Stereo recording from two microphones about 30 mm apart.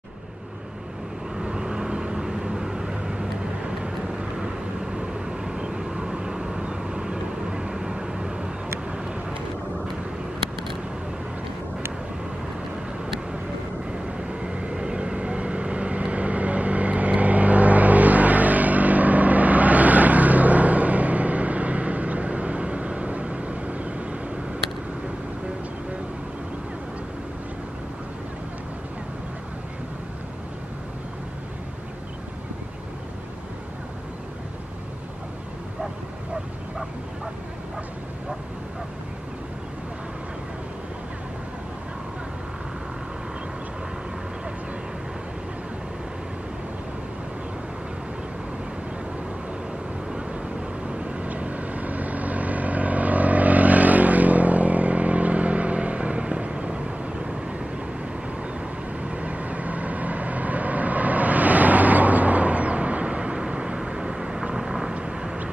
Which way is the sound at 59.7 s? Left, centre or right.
Right.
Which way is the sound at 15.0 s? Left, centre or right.
Right.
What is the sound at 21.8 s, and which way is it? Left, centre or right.
Vehicle, right.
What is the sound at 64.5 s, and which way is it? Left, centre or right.
Vehicle, centre.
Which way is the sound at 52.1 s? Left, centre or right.
Right.